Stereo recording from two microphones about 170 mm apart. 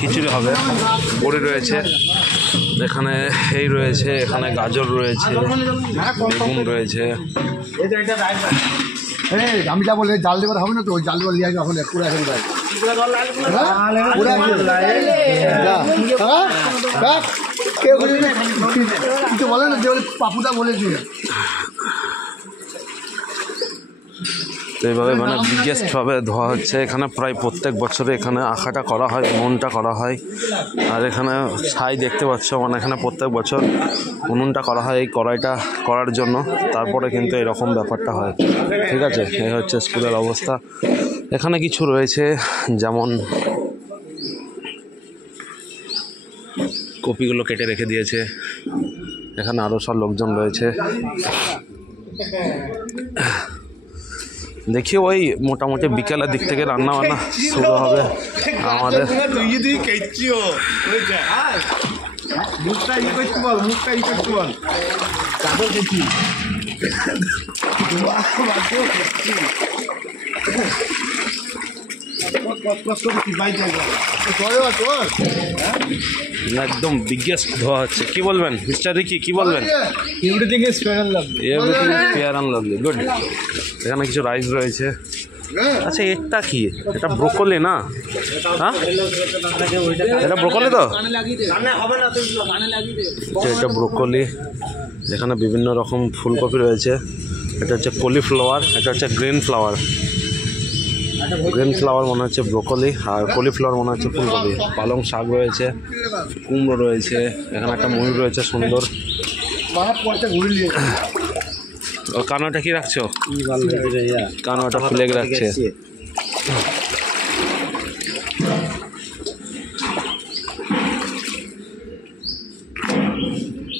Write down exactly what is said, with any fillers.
খিচুড়ি হবে। বড়ি রয়েছে এখানে, এই রয়েছে এখানে, গাজর রয়েছে, বেগুন রয়েছে। আমি যা বলে জাল দেবার হবে না তো, ওই জাল দেবার নিয়ে আসবে এখন পুরো এখন গায়ে কেউ কিছু বলে না, যে পাপুদা বলেছে। তো এইভাবে মানে বিগেস্টভাবে ধোয়া হচ্ছে। এখানে প্রায় প্রত্যেক বছরে এখানে আঁকাটা করা হয়, উনুনটা করা হয়। আর এখানে ছাই দেখতে পাচ্ছ, মানে এখানে প্রত্যেক বছর উনুনটা করা হয় এই কড়াইটা করার জন্য, তারপরে কিন্তু এরকম ব্যাপারটা হয়। ঠিক আছে, এই হচ্ছে স্কুলের অবস্থা। এখানে কিছু রয়েছে যেমন কপিগুলো কেটে রেখে দিয়েছে। এখানে আরও সব লোকজন রয়েছে। দেখি ওই মোটামুটি বিকেলের দিক থেকে রান্না বান্না শুরু হবে আমাদের। একদম বিগেস্ট ধোয়া হচ্ছে। কি বলবেন মিস্টার রিকি, কি বলবেন? Everything is fair and lovely, everything is fair and lovely, good. এখানে কিছু রাইস রয়েছে। আচ্ছা এটা কি? এটা ব্রোকলি না? হ্যাঁ এটা ব্রোকলি তো, এটা ব্রোকলি। এখানে বিভিন্ন রকম ফুলকপি রয়েছে। এটা হচ্ছে কলিফ্লাওয়ার, এটা হচ্ছে গ্রিন ফ্লাওয়ার। গ্রিন ফ্লাওয়ার মনে হচ্ছে ব্রোকলি, আর কলিফ্লাওয়ার মনে হচ্ছে ফুলকপি। পালং শাক রয়েছে, কুমড়ো রয়েছে, এখানে একটা ময়ূর রয়েছে সুন্দর। কানোটা কি রাখছো? কানোটা ফ্লেগ রাখছে।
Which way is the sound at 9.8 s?
5° left (ahead or behind).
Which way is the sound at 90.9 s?
90° right.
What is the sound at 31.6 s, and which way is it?
Speech, 25° right (ahead or behind).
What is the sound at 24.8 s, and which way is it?
Speech, 5° right (ahead or behind).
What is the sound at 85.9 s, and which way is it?
Speech, 10° right (ahead or behind).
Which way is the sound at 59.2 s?
90° right.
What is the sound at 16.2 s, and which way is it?
Speech, 30° left (ahead or behind).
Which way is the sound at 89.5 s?
60° right (ahead or behind).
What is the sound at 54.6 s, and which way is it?
A man's voice, 5° right (ahead or behind).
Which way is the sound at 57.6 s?
90° right.